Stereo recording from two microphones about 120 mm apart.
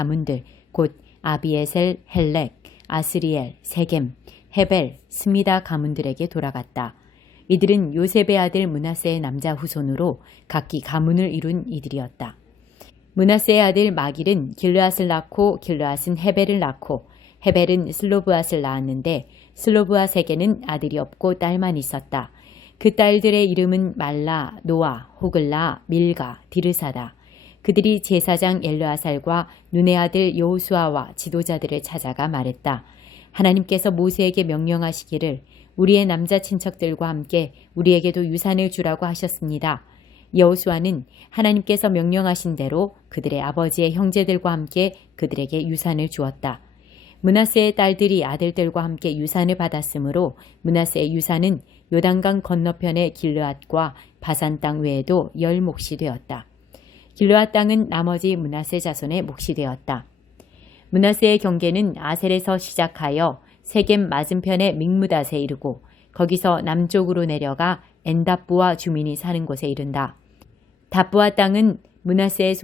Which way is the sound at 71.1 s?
10° left (ahead or behind).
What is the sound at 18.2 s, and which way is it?
Speech, 30° left (ahead or behind).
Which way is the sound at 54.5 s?
35° left (ahead or behind).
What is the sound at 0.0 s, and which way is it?
A woman's voice, 30° left (ahead or behind).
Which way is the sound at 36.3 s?
35° left (ahead or behind).